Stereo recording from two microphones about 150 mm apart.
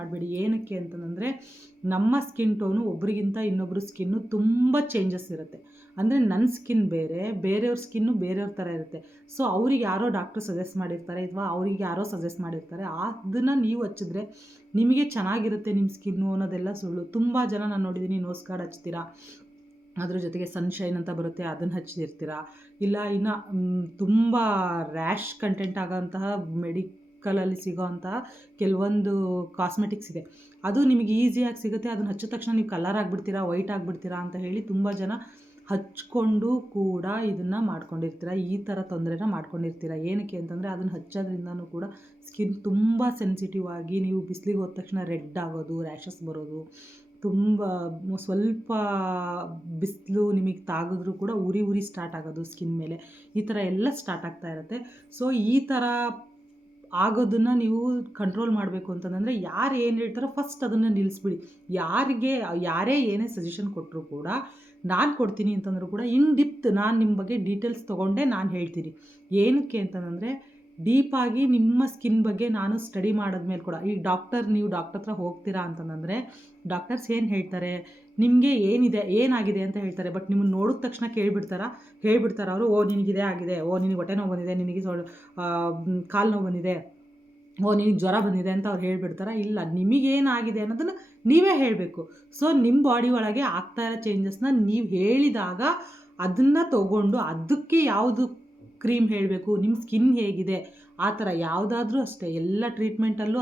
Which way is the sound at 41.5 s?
15° right (ahead or behind).